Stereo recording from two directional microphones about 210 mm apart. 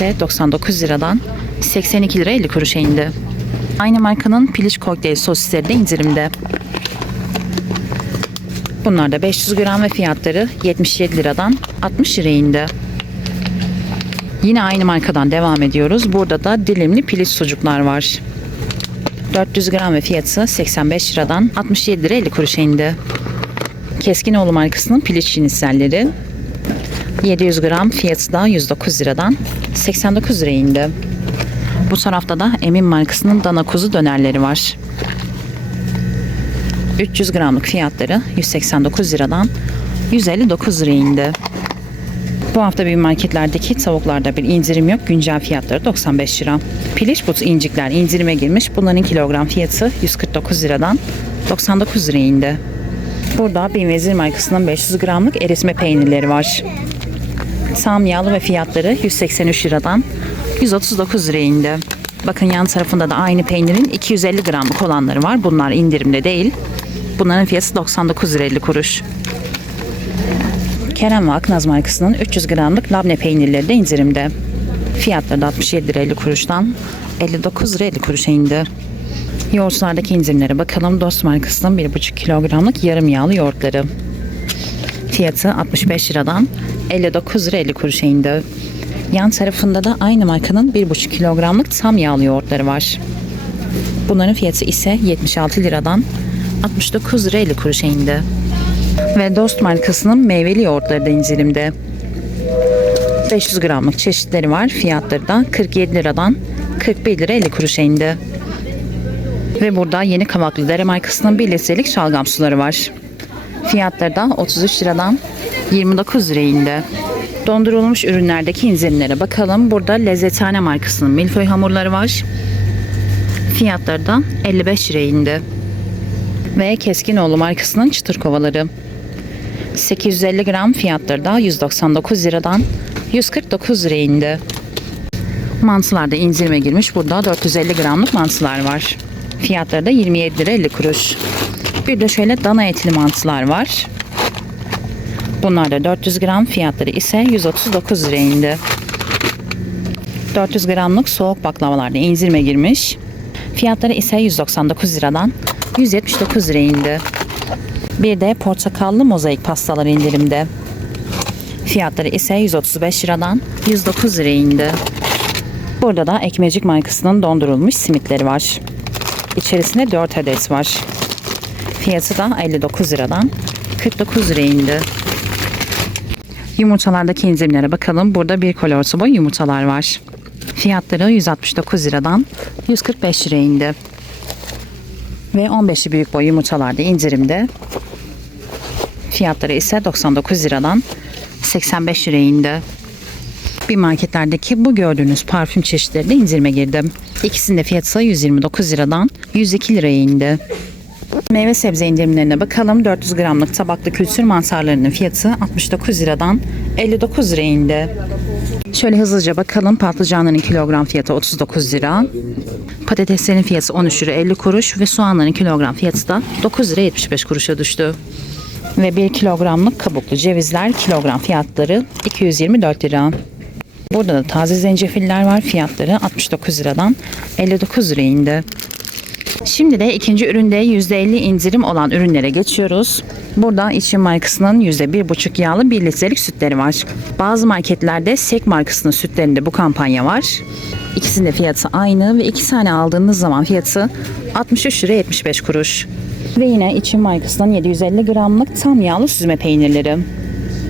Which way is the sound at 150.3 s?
5° right (ahead or behind).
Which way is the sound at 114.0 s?
15° left (ahead or behind).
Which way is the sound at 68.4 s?
5° left (ahead or behind).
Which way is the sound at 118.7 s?
15° left (ahead or behind).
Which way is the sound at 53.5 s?
10° right (ahead or behind).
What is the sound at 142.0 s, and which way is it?
Speech, 15° left (ahead or behind).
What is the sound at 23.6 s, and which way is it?
Speech, 10° left (ahead or behind).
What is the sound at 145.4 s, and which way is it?
Speech, 5° left (ahead or behind).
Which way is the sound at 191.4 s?
20° left (ahead or behind).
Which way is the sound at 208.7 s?
20° left (ahead or behind).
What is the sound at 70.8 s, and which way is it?
Speech, 5° left (ahead or behind).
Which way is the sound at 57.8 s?
Centre (ahead or behind).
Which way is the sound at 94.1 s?
25° left (ahead or behind).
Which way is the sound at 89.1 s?
10° left (ahead or behind).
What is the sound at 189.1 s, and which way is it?
A woman's voice, 10° left (ahead or behind).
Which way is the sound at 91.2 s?
10° left (ahead or behind).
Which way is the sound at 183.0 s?
25° left (ahead or behind).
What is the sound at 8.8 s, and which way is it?
Speech, centre (ahead or behind).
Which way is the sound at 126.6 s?
5° right (ahead or behind).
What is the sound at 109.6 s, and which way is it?
Speech, centre (ahead or behind).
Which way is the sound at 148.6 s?
25° left (ahead or behind).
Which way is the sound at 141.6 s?
20° left (ahead or behind).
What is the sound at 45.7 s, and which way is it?
Speech, centre (ahead or behind).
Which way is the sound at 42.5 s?
Centre (ahead or behind).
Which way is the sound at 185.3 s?
35° left (ahead or behind).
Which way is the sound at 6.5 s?
30° left (ahead or behind).